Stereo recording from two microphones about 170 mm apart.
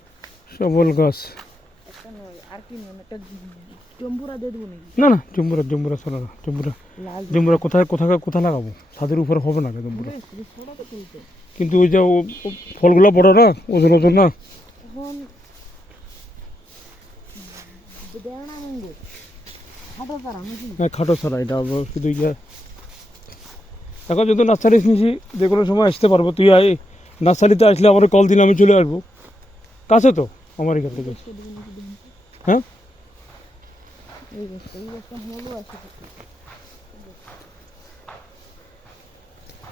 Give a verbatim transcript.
সবল গাছ না না জম্বুরা জম্বুরা চলে না জম্বুরা জম্বুরা কোথায় কোথায় কোথায় লাগাবো ছাদের উপরে হবে না জম্বুরা কিন্তু ওই যে ফলগুলো বড় না ওজন ওজন না হ্যাঁ খাটো ছাড়া এটা শুধু ইয়ে এখন যদি নার্সারি নিয়েছি যে কোনো সময় আসতে পারবো তুই আয় নার্সারিতে আসলে আমার কল দিন আমি চলে আসবো কাছে তো আমার এখান থেকে হ্যাঁ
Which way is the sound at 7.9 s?
50° left (ahead or behind).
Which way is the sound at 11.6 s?
50° left (ahead or behind).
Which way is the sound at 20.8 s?
40° left (ahead or behind).